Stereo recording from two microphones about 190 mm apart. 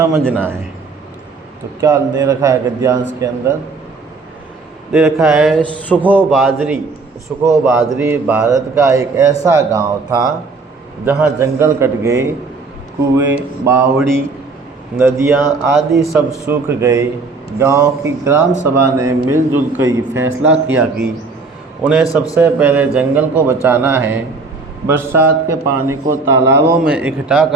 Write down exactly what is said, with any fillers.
समझना है। तो क्या दे रखा है गद्यांश के अंदर, दे रखा है सुखो बाजरी। सुखो बाजरी भारत का एक ऐसा गांव था जहां जंगल कट गए, कुएं, बावड़ी, नदियां आदि सब सूख गए। गांव की ग्राम सभा ने मिलजुल कर ये फैसला किया कि उन्हें सबसे पहले जंगल को बचाना है। बरसात के पानी को तालाबों में इकट्ठा कर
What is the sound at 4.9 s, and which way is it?
Speech, 5° right (ahead or behind).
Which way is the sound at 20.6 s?
10° right (ahead or behind).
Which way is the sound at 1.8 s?
15° right (ahead or behind).